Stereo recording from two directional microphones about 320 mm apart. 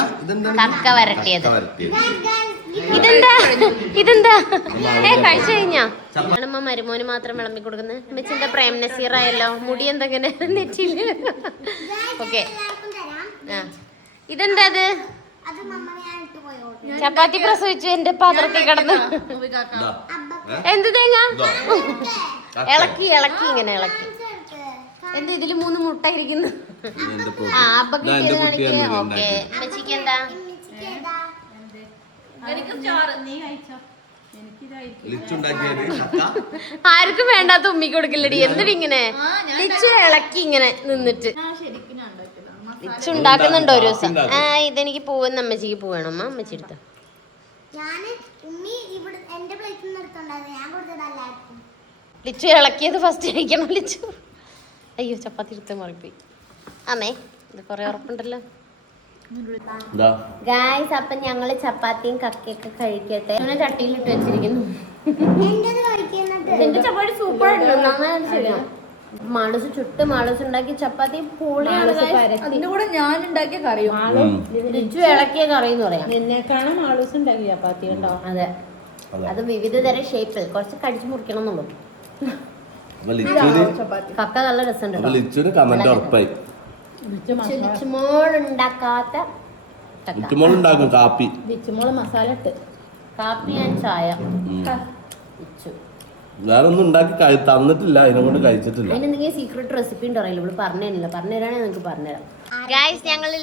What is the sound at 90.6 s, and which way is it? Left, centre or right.
A man's voice, right.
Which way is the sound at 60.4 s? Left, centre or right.
Centre.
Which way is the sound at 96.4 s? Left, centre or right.
Right.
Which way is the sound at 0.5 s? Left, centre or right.
Centre.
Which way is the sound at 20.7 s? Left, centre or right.
Centre.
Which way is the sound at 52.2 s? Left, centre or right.
Centre.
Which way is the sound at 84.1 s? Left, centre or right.
Centre.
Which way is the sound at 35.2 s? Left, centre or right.
Left.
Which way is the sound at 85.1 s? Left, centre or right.
Right.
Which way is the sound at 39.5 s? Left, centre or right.
Centre.